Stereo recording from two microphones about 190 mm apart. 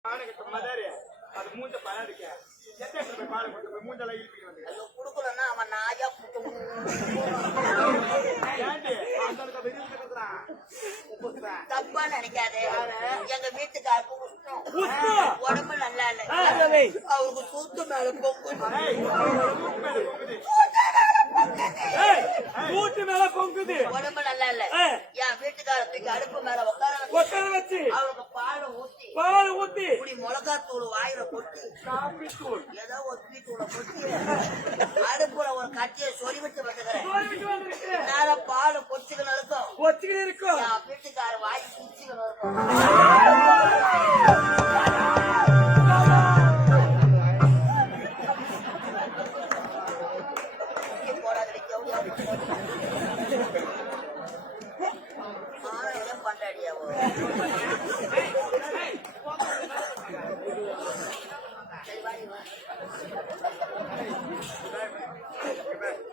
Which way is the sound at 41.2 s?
Centre (ahead or behind).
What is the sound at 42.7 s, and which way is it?
A man's voice, 10° right (ahead or behind).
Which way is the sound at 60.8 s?
20° left (ahead or behind).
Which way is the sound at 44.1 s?
Centre (ahead or behind).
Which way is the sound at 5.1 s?
Centre (ahead or behind).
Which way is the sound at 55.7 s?
Centre (ahead or behind).